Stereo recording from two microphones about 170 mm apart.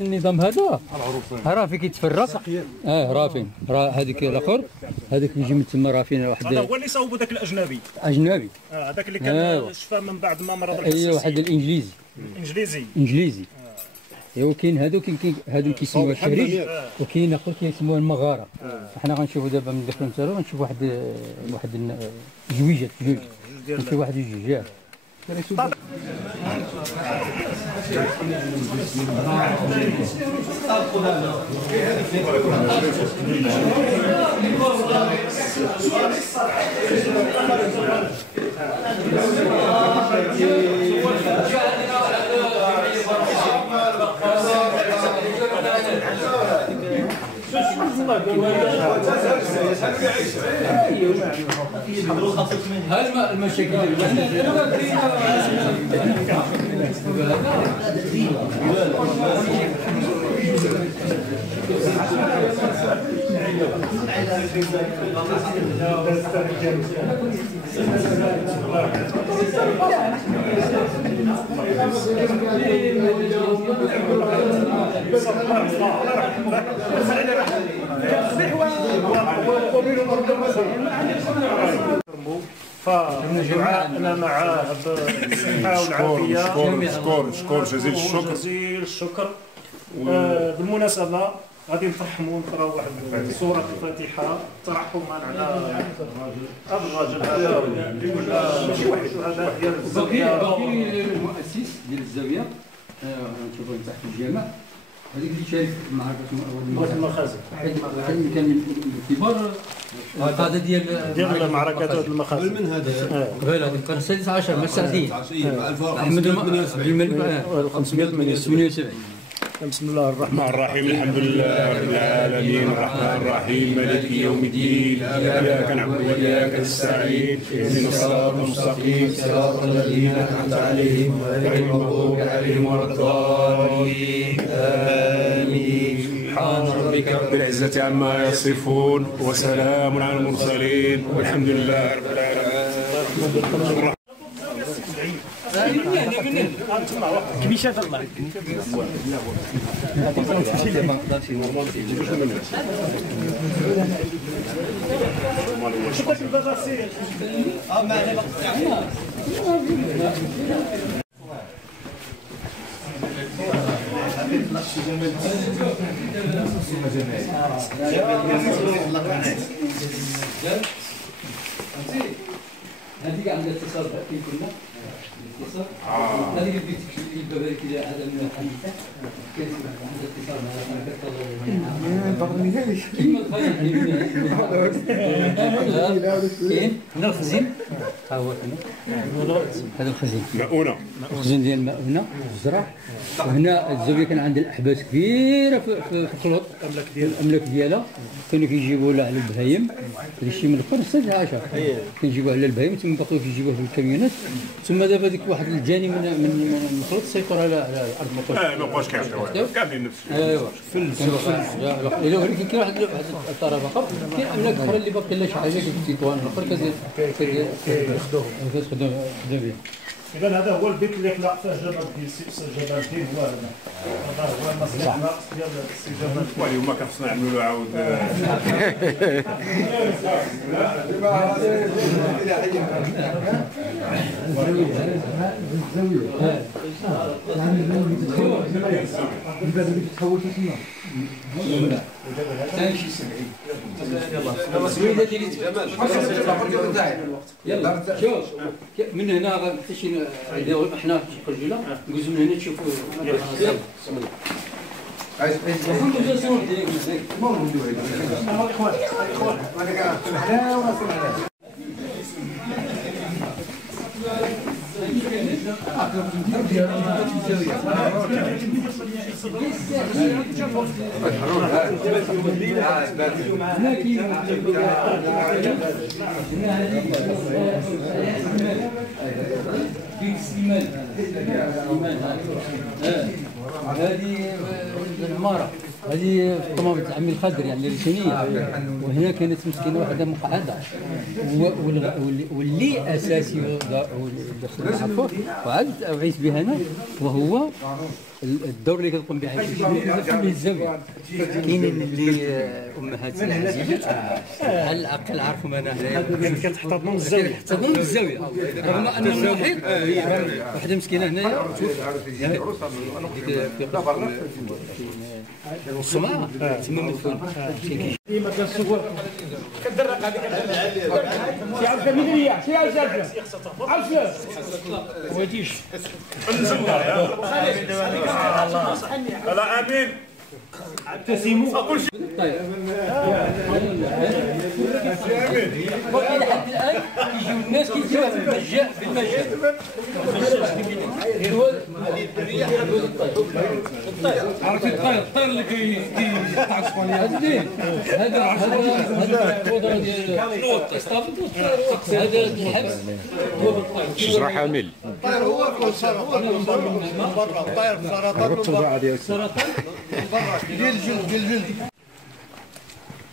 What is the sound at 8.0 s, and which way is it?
Speech, 25° right (ahead or behind).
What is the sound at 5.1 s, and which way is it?
Speech, 60° right (ahead or behind).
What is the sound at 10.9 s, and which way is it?
Speech, 35° right (ahead or behind).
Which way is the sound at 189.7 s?
10° left (ahead or behind).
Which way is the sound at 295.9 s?
10° right (ahead or behind).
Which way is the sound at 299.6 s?
55° left (ahead or behind).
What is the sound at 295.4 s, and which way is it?
Speech, 25° right (ahead or behind).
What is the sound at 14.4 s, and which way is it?
Speech, 75° right (ahead or behind).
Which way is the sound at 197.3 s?
55° right (ahead or behind).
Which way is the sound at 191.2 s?
45° right (ahead or behind).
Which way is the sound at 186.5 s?
20° left (ahead or behind).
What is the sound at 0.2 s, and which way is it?
Speech, 10° left (ahead or behind).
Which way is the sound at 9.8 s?
75° right (ahead or behind).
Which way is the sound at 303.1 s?
50° left (ahead or behind).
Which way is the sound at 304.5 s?
30° left (ahead or behind).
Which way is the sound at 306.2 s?
60° left (ahead or behind).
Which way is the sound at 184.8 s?
35° right (ahead or behind).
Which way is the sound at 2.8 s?
35° right (ahead or behind).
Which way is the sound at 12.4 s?
55° right (ahead or behind).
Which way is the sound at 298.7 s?
15° left (ahead or behind).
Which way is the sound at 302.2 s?
15° left (ahead or behind).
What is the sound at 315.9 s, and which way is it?
Speech, 55° left (ahead or behind).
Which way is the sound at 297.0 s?
10° left (ahead or behind).